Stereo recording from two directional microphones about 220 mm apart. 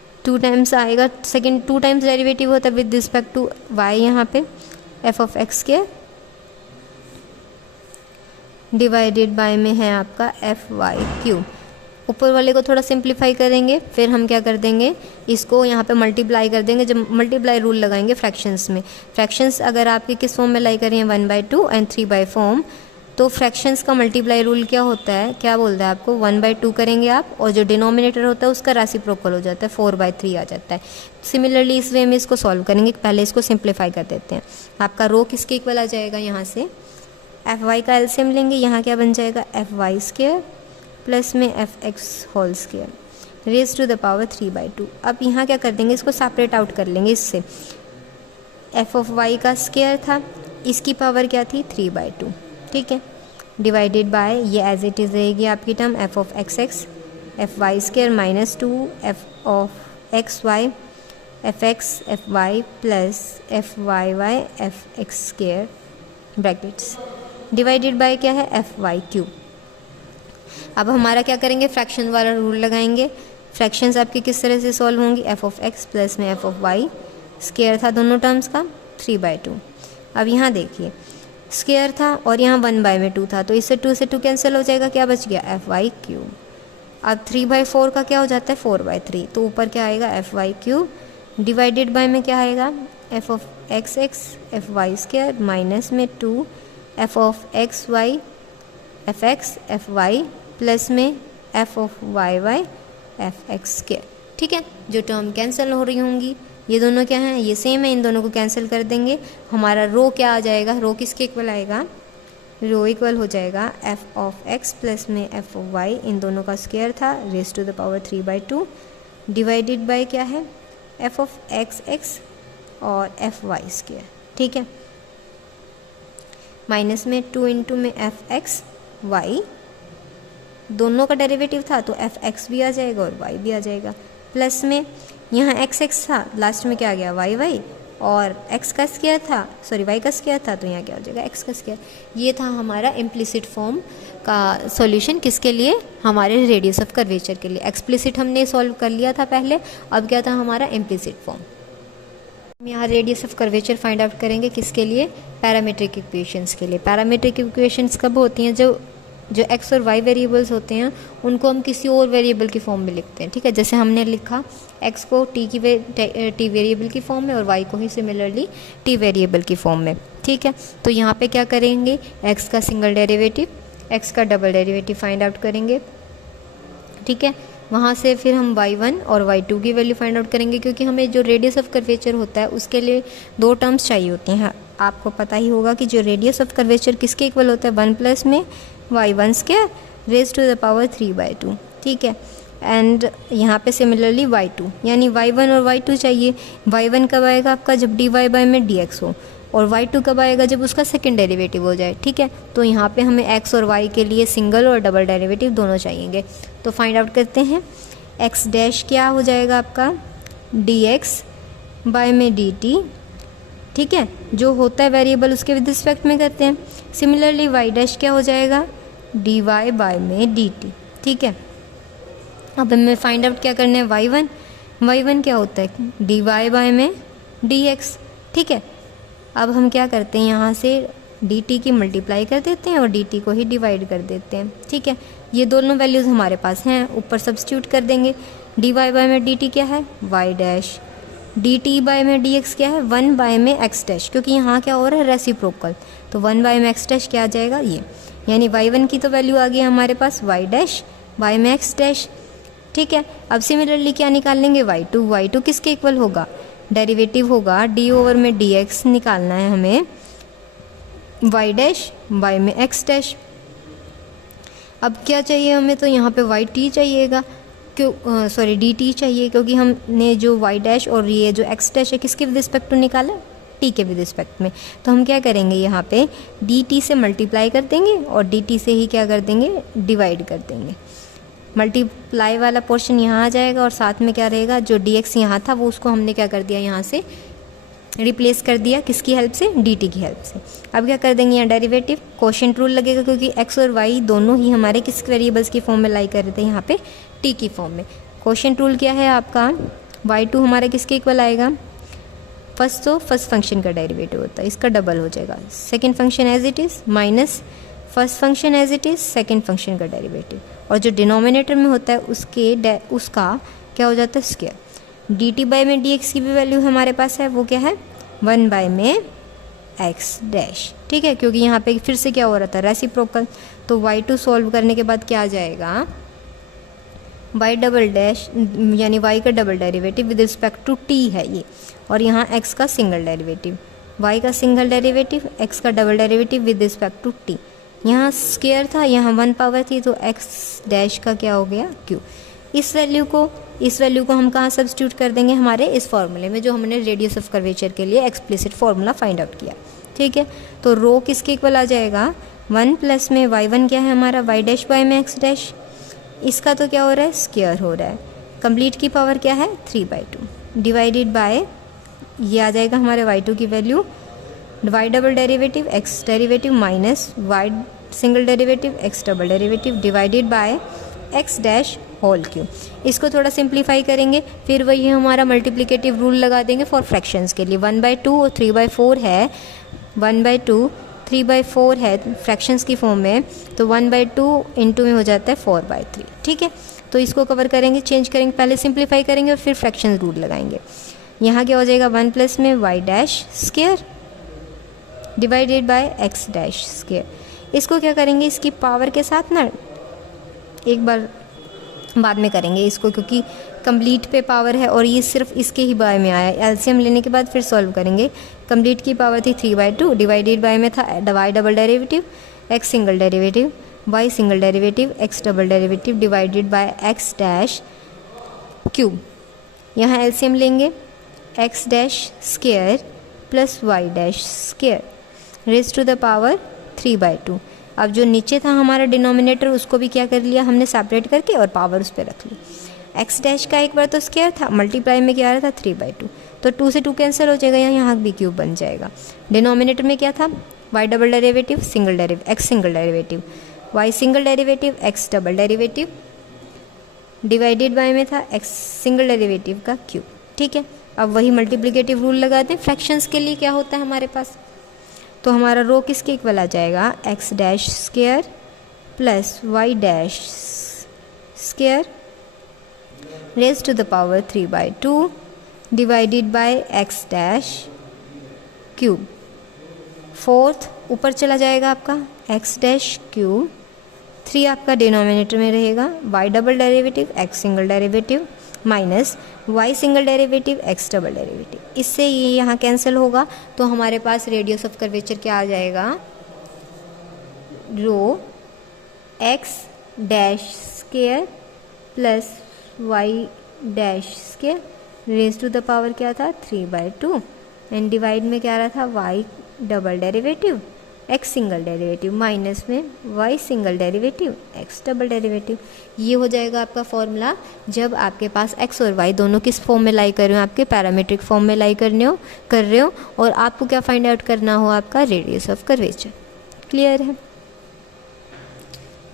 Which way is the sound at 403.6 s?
50° left (ahead or behind).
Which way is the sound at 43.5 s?
50° left (ahead or behind).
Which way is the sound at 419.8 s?
50° left (ahead or behind).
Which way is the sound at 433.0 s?
50° left (ahead or behind).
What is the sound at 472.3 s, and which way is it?
A woman's voice, 50° left (ahead or behind).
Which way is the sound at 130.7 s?
40° left (ahead or behind).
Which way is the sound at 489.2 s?
40° left (ahead or behind).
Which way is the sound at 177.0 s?
40° left (ahead or behind).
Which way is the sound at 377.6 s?
50° left (ahead or behind).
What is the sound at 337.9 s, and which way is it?
A woman's voice, 50° left (ahead or behind).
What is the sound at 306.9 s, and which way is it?
A woman's voice, 50° left (ahead or behind).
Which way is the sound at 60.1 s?
50° left (ahead or behind).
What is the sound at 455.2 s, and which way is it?
A woman's voice, 50° left (ahead or behind).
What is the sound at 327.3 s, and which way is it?
A woman's voice, 45° left (ahead or behind).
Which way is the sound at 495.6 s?
40° left (ahead or behind).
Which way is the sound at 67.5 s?
50° left (ahead or behind).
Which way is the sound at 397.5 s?
50° left (ahead or behind).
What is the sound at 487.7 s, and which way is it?
A woman's voice, 35° left (ahead or behind).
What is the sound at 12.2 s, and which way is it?
A woman's voice, 45° left (ahead or behind).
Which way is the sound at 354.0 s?
50° left (ahead or behind).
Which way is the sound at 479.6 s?
50° left (ahead or behind).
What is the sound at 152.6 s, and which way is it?
A woman's voice, 35° left (ahead or behind).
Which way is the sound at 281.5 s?
50° left (ahead or behind).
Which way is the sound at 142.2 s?
35° left (ahead or behind).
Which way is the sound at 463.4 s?
50° left (ahead or behind).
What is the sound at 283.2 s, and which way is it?
A woman's voice, 50° left (ahead or behind).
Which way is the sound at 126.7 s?
40° left (ahead or behind).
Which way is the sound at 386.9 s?
50° left (ahead or behind).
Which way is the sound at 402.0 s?
50° left (ahead or behind).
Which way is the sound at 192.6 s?
50° left (ahead or behind).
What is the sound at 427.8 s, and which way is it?
Speech, 50° left (ahead or behind).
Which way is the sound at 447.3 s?
45° left (ahead or behind).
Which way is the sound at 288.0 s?
50° left (ahead or behind).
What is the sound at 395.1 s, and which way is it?
A woman's voice, 50° left (ahead or behind).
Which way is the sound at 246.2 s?
45° left (ahead or behind).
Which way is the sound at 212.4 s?
50° left (ahead or behind).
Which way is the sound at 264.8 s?
50° left (ahead or behind).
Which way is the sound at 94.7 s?
50° left (ahead or behind).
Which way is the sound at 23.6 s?
45° left (ahead or behind).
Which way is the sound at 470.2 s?
50° left (ahead or behind).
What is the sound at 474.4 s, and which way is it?
A woman's voice, 50° left (ahead or behind).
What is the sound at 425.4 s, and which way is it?
Speech, 50° left (ahead or behind).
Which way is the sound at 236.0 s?
45° left (ahead or behind).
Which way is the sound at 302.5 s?
50° left (ahead or behind).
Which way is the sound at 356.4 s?
50° left (ahead or behind).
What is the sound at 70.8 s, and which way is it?
A woman's voice, 45° left (ahead or behind).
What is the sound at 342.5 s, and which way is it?
A woman's voice, 50° left (ahead or behind).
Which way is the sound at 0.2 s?
50° left (ahead or behind).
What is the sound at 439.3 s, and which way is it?
Speech, 50° left (ahead or behind).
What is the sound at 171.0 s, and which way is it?
A woman's voice, 45° left (ahead or behind).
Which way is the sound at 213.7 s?
50° left (ahead or behind).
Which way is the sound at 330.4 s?
50° left (ahead or behind).